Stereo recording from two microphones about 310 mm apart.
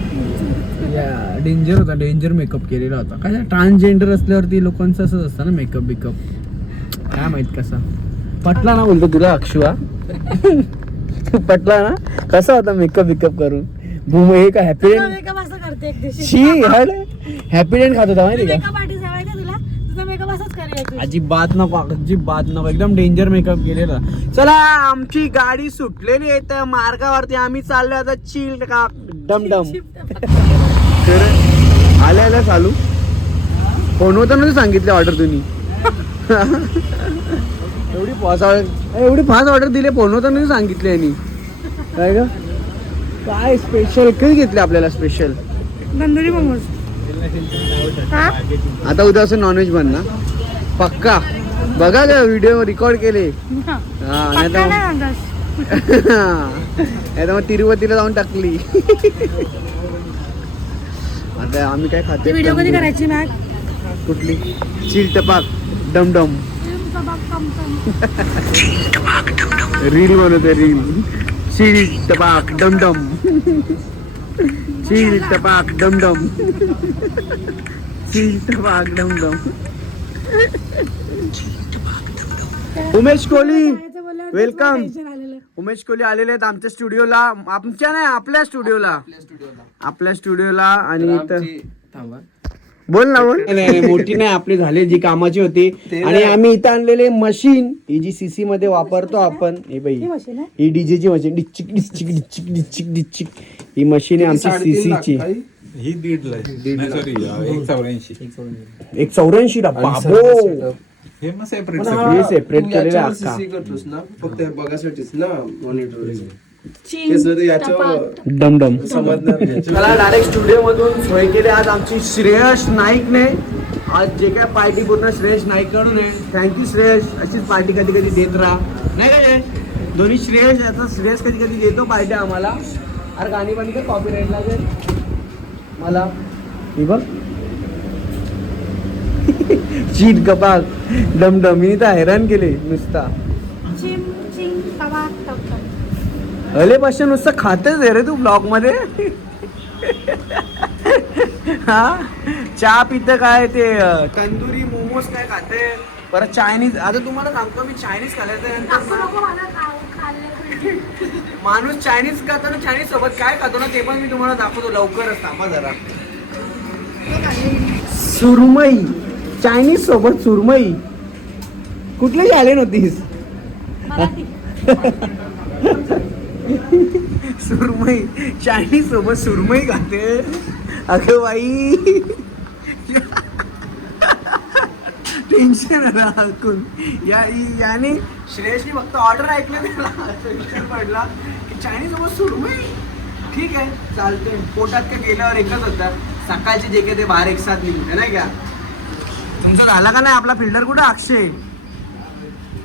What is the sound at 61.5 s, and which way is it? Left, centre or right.
Speech, left.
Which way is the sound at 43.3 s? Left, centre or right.
Centre.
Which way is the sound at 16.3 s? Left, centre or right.
Right.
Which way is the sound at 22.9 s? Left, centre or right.
Right.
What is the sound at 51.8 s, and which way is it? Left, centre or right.
Speech, centre.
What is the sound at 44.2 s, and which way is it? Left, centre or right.
Speech, centre.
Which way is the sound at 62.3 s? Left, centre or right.
Centre.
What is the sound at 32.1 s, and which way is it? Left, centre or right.
Speech, left.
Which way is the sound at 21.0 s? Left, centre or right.
Right.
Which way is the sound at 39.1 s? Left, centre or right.
Centre.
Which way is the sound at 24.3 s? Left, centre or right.
Centre.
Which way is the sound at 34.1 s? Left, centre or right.
Centre.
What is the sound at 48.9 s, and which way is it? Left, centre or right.
Speech, centre.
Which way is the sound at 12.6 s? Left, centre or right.
Centre.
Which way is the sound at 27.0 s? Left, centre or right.
Centre.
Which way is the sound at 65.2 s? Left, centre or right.
Left.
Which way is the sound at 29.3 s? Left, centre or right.
Right.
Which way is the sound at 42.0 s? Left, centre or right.
Centre.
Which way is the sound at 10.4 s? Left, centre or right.
Centre.